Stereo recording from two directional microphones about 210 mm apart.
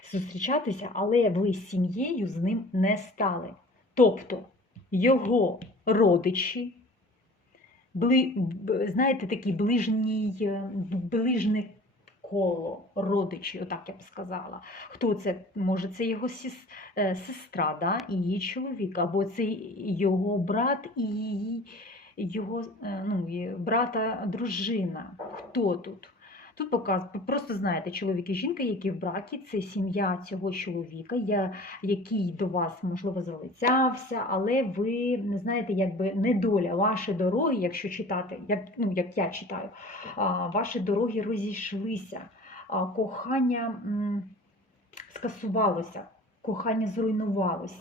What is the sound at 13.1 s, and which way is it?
A woman's voice, 40° left (ahead or behind).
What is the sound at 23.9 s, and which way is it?
A woman's voice, 45° left (ahead or behind).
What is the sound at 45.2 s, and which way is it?
A woman's voice, 40° left (ahead or behind).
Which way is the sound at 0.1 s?
35° left (ahead or behind).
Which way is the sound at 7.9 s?
40° left (ahead or behind).